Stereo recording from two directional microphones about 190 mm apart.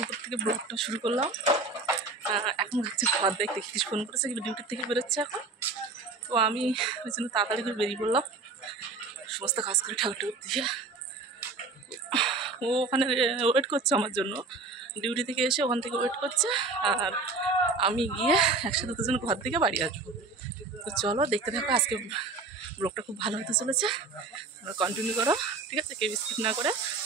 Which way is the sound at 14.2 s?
25° right (ahead or behind).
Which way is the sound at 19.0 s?
30° right (ahead or behind).